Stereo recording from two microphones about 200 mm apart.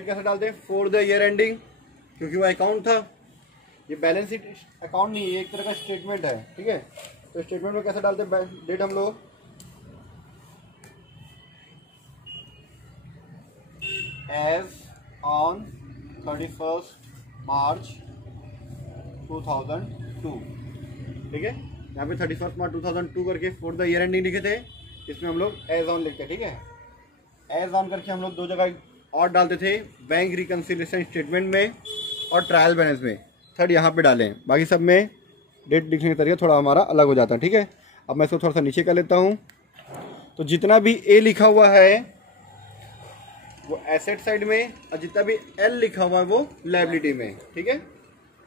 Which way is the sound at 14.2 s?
25° left (ahead or behind).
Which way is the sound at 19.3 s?
25° left (ahead or behind).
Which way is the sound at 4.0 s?
40° left (ahead or behind).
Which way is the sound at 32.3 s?
60° left (ahead or behind).